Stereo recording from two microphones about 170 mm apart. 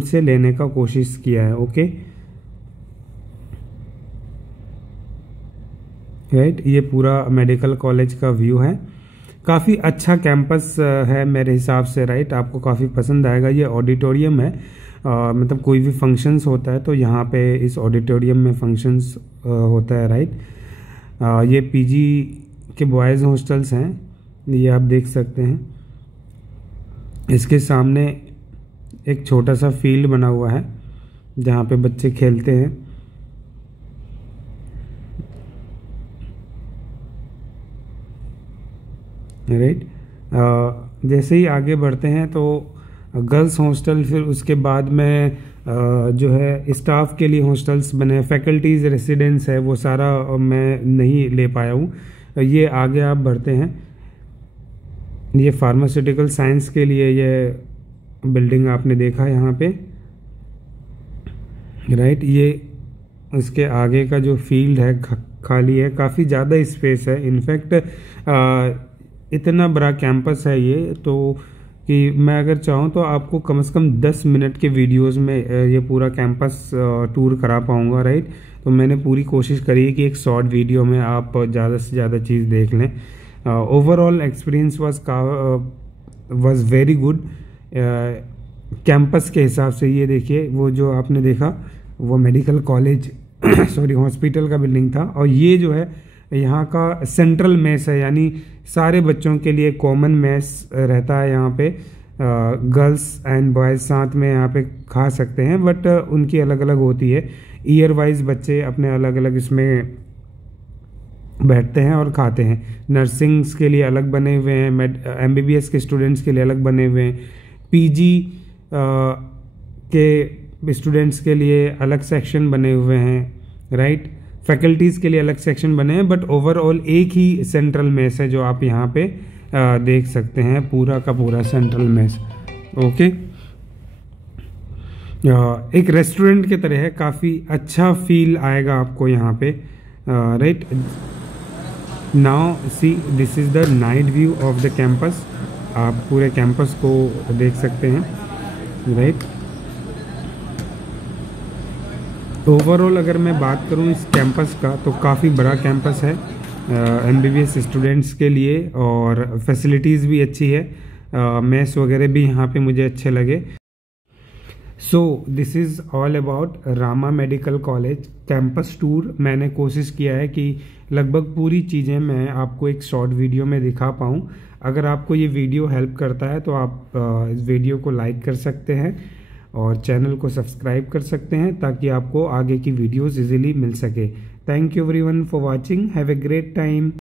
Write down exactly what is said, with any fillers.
से लेने का कोशिश किया है। ओके राइट, ये पूरा मेडिकल कॉलेज का व्यू है। काफ़ी अच्छा कैंपस है मेरे हिसाब से, राइट, आपको काफ़ी पसंद आएगा। ये ऑडिटोरियम है, आ, मतलब कोई भी फंक्शंस होता है तो यहाँ पे इस ऑडिटोरियम में फंक्शंस होता है, राइट। आ, ये पीजी के बॉयज़ हॉस्टल्स हैं, ये आप देख सकते हैं। इसके सामने एक छोटा सा फील्ड बना हुआ है जहाँ पे बच्चे खेलते हैं। राइट, जैसे ही आगे बढ़ते हैं तो गर्ल्स हॉस्टल, फिर उसके बाद में uh, जो है स्टाफ के लिए हॉस्टल्स बने, फैकल्टीज़ रेसिडेंस है, वो सारा मैं नहीं ले पाया हूँ। ये आगे आप बढ़ते हैं, ये फार्मास्यूटिकल साइंस के लिए ये बिल्डिंग आपने देखा यहाँ पे, राइट। ये उसके आगे का जो फील्ड है खाली है, काफ़ी ज़्यादा स्पेस है। इनफैक्ट इतना बड़ा कैंपस है ये, तो कि मैं अगर चाहूँ तो आपको कम से कम दस मिनट के वीडियोस में ये पूरा कैंपस टूर करा पाऊँगा, राइट। तो मैंने पूरी कोशिश करी है कि एक शॉर्ट वीडियो में आप ज़्यादा से ज़्यादा चीज़ देख लें। Overall experience was was very good campus के हिसाब से। ये देखिए, वो जो आपने देखा वो मेडिकल कॉलेज सॉरी हॉस्पिटल का बिल्डिंग था, और ये जो है यहाँ का सेंट्रल मेस है, यानी सारे बच्चों के लिए कॉमन मेस रहता है यहाँ पे। गर्ल्स एंड बॉयज़ साथ में यहाँ पे खा सकते हैं, बट उनकी अलग अलग होती है। ईयर वाइज बच्चे अपने अलग अलग इसमें बैठते हैं और खाते हैं। नर्सिंग्स के लिए अलग बने हुए हैं, मेड एमबीबीएस के स्टूडेंट्स के लिए अलग बने हुए हैं, पीजी के स्टूडेंट्स के लिए अलग सेक्शन बने हुए हैं, राइट। फैकल्टीज़ के लिए अलग सेक्शन बने हैं, बट ओवरऑल एक ही सेंट्रल मेस है जो आप यहाँ पे आ, देख सकते हैं, पूरा का पूरा सेंट्रल मेस। ओके, आ, एक रेस्टोरेंट के तरह है, काफ़ी अच्छा फील आएगा आपको यहाँ पे, right. Now see this is the night view of the campus. आप पूरे कैंपस को देख सकते हैं, राइट। ओवरऑल अगर मैं बात करूं इस कैंपस का तो काफ़ी बड़ा कैंपस है एमबीबीएस स्टूडेंट्स के लिए, और फैसिलिटीज़ भी अच्छी है, मेस वगैरह भी यहाँ पे मुझे अच्छे लगे। So this is all about Rama medical college campus tour. मैंने कोशिश किया है कि लगभग पूरी चीज़ें मैं आपको एक शॉर्ट वीडियो में दिखा पाऊँ। अगर आपको ये वीडियो हेल्प करता है तो आप इस वीडियो को लाइक कर सकते हैं और चैनल को सब्सक्राइब कर सकते हैं, ताकि आपको आगे की वीडियोस इजीली मिल सके। Thank you everyone for watching, have a great time.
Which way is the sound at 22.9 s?
Centre (ahead or behind).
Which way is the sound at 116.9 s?
5° right (ahead or behind).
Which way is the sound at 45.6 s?
15° right (ahead or behind).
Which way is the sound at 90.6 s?
15° right (ahead or behind).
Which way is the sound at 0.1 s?
10° right (ahead or behind).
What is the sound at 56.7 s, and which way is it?
Speech, 10° right (ahead or behind).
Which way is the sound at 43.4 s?
Centre (ahead or behind).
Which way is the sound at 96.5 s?
15° right (ahead or behind).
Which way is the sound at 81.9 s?
15° right (ahead or behind).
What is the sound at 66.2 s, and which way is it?
Mantra, 5° right (ahead or behind).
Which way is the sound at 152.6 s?
20° right (ahead or behind).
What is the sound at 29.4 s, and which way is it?
Speech, centre (ahead or behind).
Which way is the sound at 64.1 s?
5° right (ahead or behind).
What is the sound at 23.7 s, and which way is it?
Speech, 5° right (ahead or behind).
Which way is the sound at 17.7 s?
15° right (ahead or behind).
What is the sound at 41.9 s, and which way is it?
Speech, centre (ahead or behind).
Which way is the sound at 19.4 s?
20° right (ahead or behind).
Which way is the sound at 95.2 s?
5° right (ahead or behind).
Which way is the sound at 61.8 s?
10° right (ahead or behind).